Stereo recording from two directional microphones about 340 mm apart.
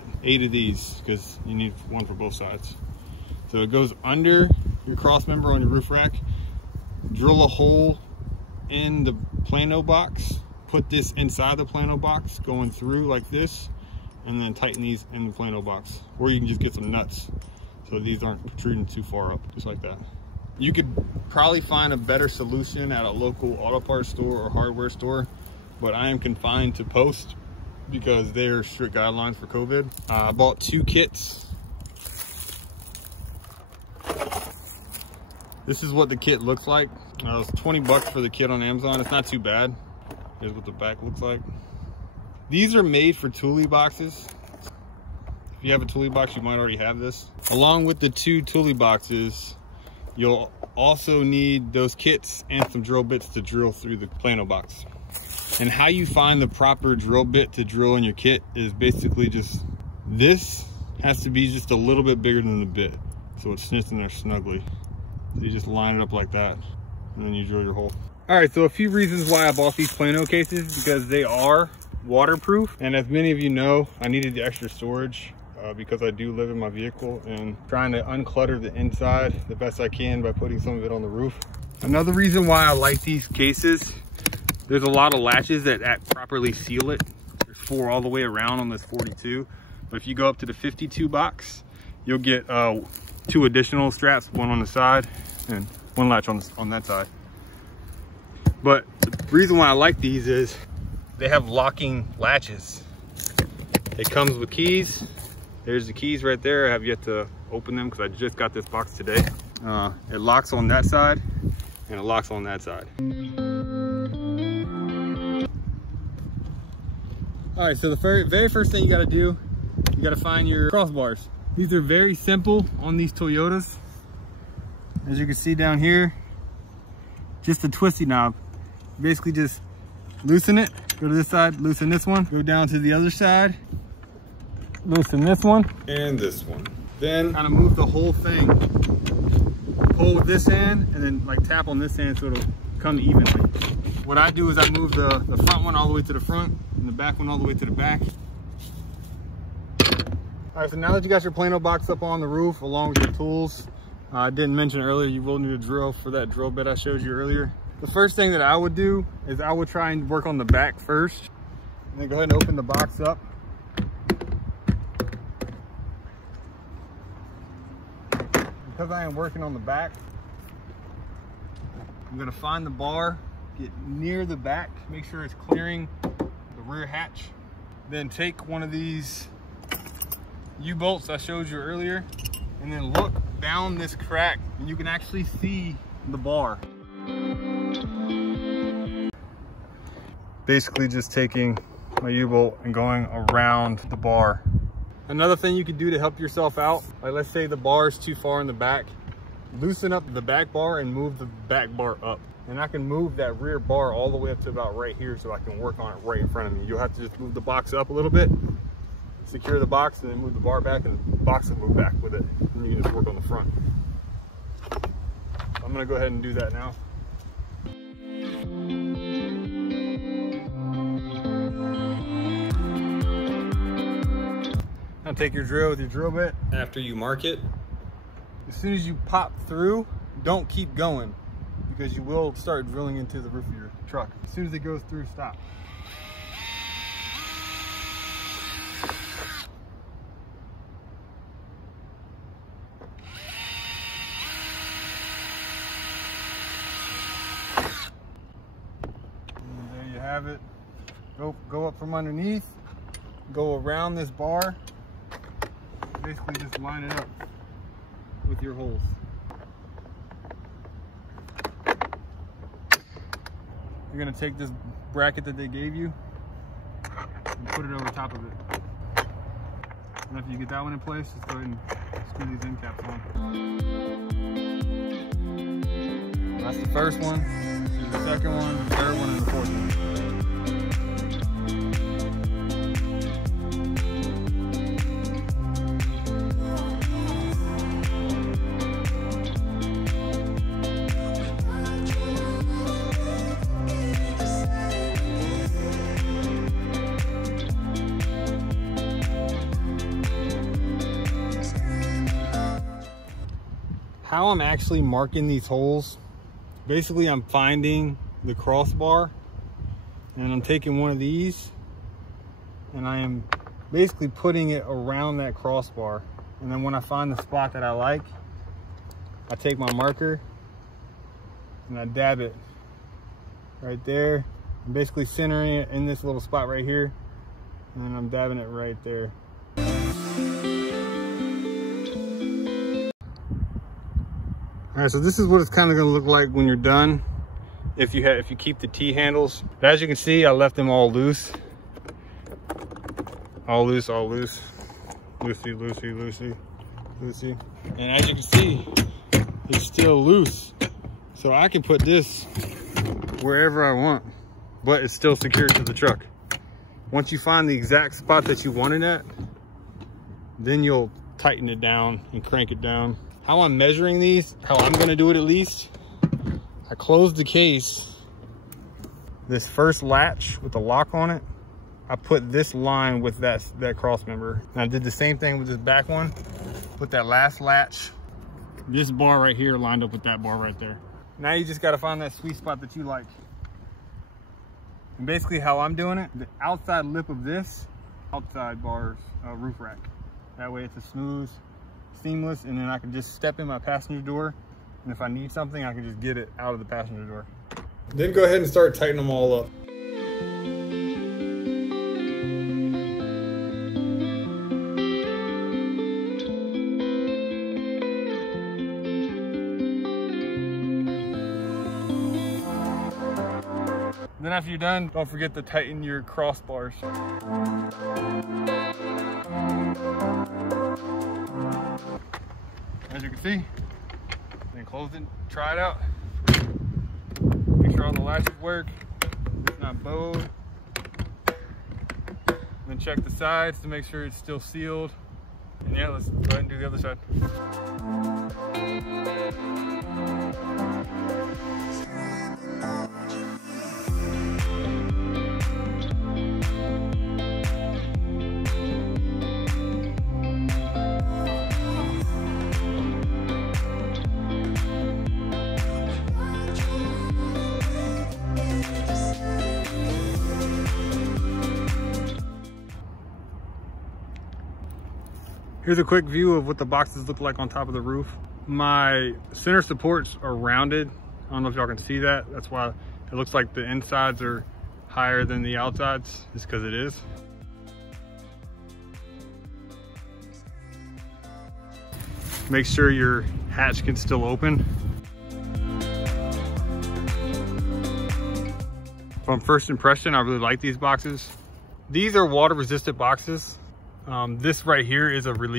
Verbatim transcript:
eight of these because you need one for both sides. So it goes under your cross member on your roof rack. Drill a hole in the plano box. Put this inside the plano box, going through like this, and then tighten these in the plano box. Or you can just get some nuts so these aren't protruding too far up, just like that. You could probably find a better solution at a local auto parts store or hardware store, but I am confined to Post because they're strict guidelines for COVID. Uh, I bought two kits. This is what the kit looks like. Uh, it was twenty bucks for the kit on Amazon. It's not too bad. Here's what the back looks like. These are made for Thule boxes. If you have a Thule box, you might already have this. Along with the two Thule boxes, you'll also need those kits and some drill bits to drill through the plano box. And how you find the proper drill bit to drill in your kit is basically just, this has to be just a little bit bigger than the bit, so it snits in there snugly. So you just line it up like that, and then you drill your hole. All right, so a few reasons why I bought these plano cases, because they are waterproof. And as many of you know, I needed the extra storage uh, because I do live in my vehicle and trying to unclutter the inside the best I can by putting some of it on the roof. Another reason why I like these cases, there's a lot of latches that, that properly seal it. There's four all the way around on this forty-two. But if you go up to the fifty-two box, you'll get uh, two additional straps, one on the side and one latch on, the, on that side. But the reason why I like these is they have locking latches. It comes with keys. There's the keys right there. I have yet to open them because I just got this box today. Uh, it locks on that side and it locks on that side. All right, so the very, very first thing you gotta do, you gotta find your crossbars. These are very simple on these Toyotas. As you can see down here, just a twisty knob. Basically just loosen it, go to this side, loosen this one, go down to the other side, loosen this one and this one. Then kind of move the whole thing. Pull with this hand and then like tap on this hand so it'll come evenly. What I do is I move the, the front one all the way to the front and the back one all the way to the back. All right, so now that you got your plano box up on the roof along with your tools, uh, I didn't mention earlier, you will need a drill for that drill bit I showed you earlier. The first thing that I would do is I would try and work on the back first. And then go ahead and open the box up. Because I am working on the back, I'm gonna find the bar, get near the back, make sure it's clearing the rear hatch. Then take one of these U-bolts I showed you earlier, and then look down this crack and you can actually see the bar. Basically just taking my U-bolt and going around the bar. Another thing you could do to help yourself out, like let's say the bar is too far in the back, loosen up the back bar and move the back bar up. And I can move that rear bar all the way up to about right here so I can work on it right in front of me. You'll have to just move the box up a little bit, secure the box, and then move the bar back, and the box will move back with it. And you can just work on the front. I'm gonna go ahead and do that now. Now take your drill with your drill bit. After you mark it, as soon as you pop through, don't keep going because you will start drilling into the roof of your truck. As soon as it goes through, stop. And there you have it. Go, go up from underneath, go around this bar, basically just line it up with your holes. You're going to take this bracket that they gave you and put it over top of it. And after you get that one in place, just go ahead and screw these end caps on. That's the first one, the second one, the third one, and the fourth one. How I'm actually marking these holes, basically I'm finding the crossbar and I'm taking one of these and I am basically putting it around that crossbar, and then when I find the spot that I like, I take my marker and I dab it right there. I'm basically centering it in this little spot right here, and I'm dabbing it right there. All right, so this is what it's kind of going to look like when you're done. If you have, if you keep the T handles, but as you can see, I left them all loose, all loose, all loose, loosey, loosey, loosey, loosey. And as you can see, it's still loose, so I can put this wherever I want, but it's still secured to the truck. Once you find the exact spot that you want it at, then you'll tighten it down and crank it down. How I'm measuring these, how I'm gonna do it at least, I close the case, this first latch with the lock on it, I put this line with that, that cross member. And I did the same thing with this back one, put that last latch, this bar right here lined up with that bar right there. Now you just gotta find that sweet spot that you like. And basically how I'm doing it, the outside lip of this, outside bar's uh, roof rack. That way it's a smooth, seamless, and then I can just step in my passenger door, and if I need something, I can just get it out of the passenger door. Then go ahead and start tightening them all up. Then after you're done, don't forget to tighten your crossbars. As you can see, then close it, try it out. Make sure all the latches work, it's not bowed. Then check the sides to make sure it's still sealed. And yeah, let's go ahead and do the other side. Here's a quick view of what the boxes look like on top of the roof. My center supports are rounded. I don't know if y'all can see that. That's why it looks like the insides are higher than the outsides, just because it is. Make sure your hatch can still open. From first impression, I really like these boxes. These are water resistant boxes. Um, this right here is a release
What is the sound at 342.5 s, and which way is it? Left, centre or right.
Typing, centre.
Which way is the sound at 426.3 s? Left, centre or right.
Centre.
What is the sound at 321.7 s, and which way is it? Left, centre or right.
Speech, centre.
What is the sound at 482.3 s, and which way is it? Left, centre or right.
Speech, centre.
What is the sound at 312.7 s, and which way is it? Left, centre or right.
Speech, centre.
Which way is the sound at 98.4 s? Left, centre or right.
Centre.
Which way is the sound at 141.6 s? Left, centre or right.
Centre.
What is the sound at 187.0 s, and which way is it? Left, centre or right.
Music, centre.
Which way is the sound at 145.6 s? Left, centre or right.
Centre.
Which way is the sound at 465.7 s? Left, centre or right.
Centre.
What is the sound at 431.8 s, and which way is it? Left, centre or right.
Speech, centre.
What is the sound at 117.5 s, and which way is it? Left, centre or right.
Speech, centre.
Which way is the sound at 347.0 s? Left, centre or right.
Centre.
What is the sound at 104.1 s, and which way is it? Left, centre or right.
Speech, centre.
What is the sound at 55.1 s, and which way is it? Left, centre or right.
Snake, centre.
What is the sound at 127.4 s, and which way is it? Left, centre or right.
Speech, centre.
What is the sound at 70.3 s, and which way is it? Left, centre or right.
Speech, centre.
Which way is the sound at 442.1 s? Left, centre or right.
Centre.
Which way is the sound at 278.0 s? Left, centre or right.
Centre.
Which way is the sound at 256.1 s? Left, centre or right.
Centre.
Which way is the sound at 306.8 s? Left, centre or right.
Centre.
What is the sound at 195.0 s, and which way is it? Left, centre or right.
Speech, centre.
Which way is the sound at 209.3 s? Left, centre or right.
Centre.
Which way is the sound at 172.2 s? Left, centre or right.
Centre.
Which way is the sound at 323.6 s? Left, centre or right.
Centre.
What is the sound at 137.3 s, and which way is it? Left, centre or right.
Speech, centre.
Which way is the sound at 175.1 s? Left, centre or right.
Centre.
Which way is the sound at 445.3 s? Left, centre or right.
Centre.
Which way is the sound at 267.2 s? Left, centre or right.
Centre.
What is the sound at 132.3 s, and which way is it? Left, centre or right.
Speech, right.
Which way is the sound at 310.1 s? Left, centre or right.
Centre.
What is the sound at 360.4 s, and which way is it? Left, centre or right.
Speech, centre.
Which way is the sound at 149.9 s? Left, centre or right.
Centre.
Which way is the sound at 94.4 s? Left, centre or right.
Centre.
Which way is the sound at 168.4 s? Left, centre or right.
Centre.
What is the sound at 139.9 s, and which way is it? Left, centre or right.
Speech, right.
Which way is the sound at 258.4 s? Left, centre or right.
Centre.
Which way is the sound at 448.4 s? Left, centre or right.
Centre.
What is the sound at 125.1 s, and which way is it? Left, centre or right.
Speech, centre.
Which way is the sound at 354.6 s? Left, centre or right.
Centre.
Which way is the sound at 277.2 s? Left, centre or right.
Centre.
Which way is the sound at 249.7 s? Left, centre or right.
Centre.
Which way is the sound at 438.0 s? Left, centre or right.
Centre.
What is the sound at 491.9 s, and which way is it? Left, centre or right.
Speech, centre.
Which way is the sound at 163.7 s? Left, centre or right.
Centre.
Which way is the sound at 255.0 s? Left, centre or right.
Centre.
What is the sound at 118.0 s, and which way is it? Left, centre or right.
Speech, centre.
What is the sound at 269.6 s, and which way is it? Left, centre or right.
Speech, centre.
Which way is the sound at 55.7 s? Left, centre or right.
Centre.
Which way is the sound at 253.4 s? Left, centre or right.
Centre.